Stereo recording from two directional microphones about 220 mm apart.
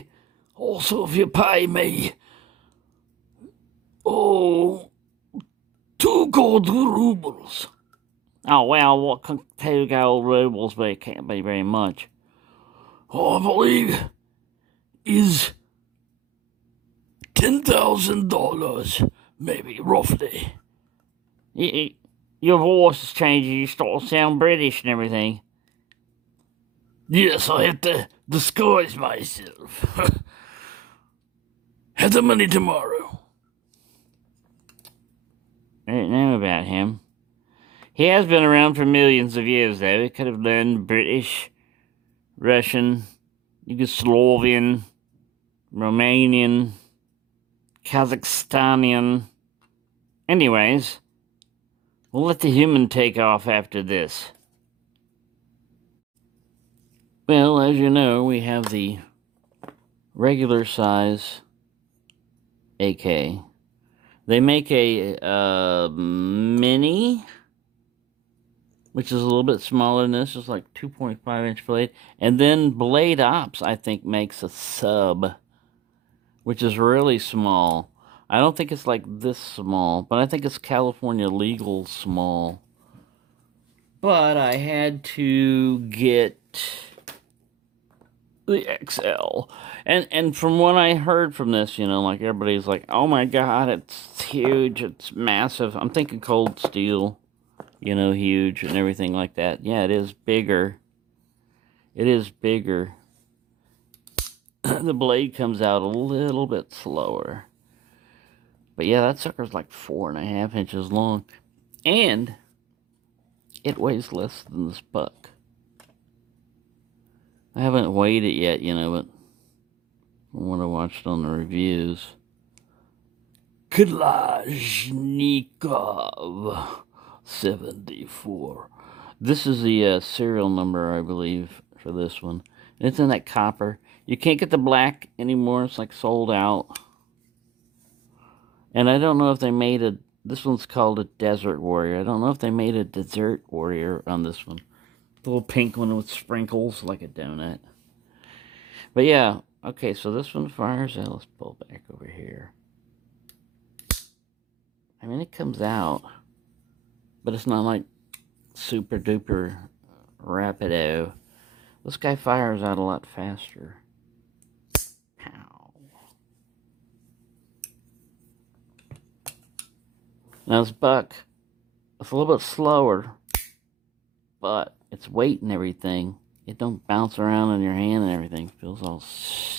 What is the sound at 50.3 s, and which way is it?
Speech, 30° right (ahead or behind).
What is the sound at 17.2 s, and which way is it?
Speech, 35° right (ahead or behind).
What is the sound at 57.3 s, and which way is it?
Speech, 25° right (ahead or behind).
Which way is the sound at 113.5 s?
25° right (ahead or behind).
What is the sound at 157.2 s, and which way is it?
Speech, 25° right (ahead or behind).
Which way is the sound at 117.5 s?
30° right (ahead or behind).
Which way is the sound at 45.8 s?
30° right (ahead or behind).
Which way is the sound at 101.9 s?
30° right (ahead or behind).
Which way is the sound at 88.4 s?
25° right (ahead or behind).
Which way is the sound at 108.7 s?
35° right (ahead or behind).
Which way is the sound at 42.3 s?
45° right (ahead or behind).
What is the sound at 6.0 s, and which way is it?
Speech, 30° right (ahead or behind).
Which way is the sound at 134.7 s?
30° right (ahead or behind).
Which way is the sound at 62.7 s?
25° right (ahead or behind).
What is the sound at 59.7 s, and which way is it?
Speech, 25° right (ahead or behind).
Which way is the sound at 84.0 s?
55° right (ahead or behind).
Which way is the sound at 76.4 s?
45° right (ahead or behind).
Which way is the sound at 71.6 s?
35° right (ahead or behind).